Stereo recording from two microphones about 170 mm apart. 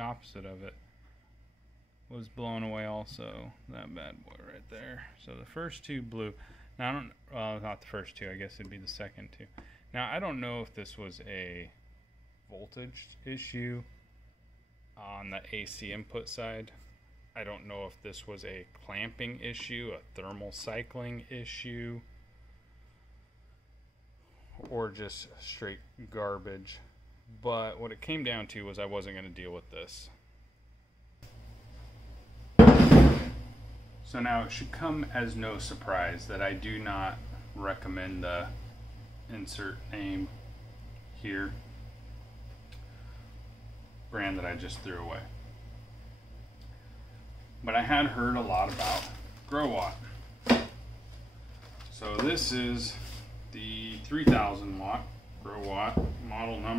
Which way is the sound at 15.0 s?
5° left (ahead or behind).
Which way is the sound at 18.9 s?
5° left (ahead or behind).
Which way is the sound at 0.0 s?
Centre (ahead or behind).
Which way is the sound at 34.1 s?
Centre (ahead or behind).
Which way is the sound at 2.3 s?
5° left (ahead or behind).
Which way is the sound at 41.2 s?
5° left (ahead or behind).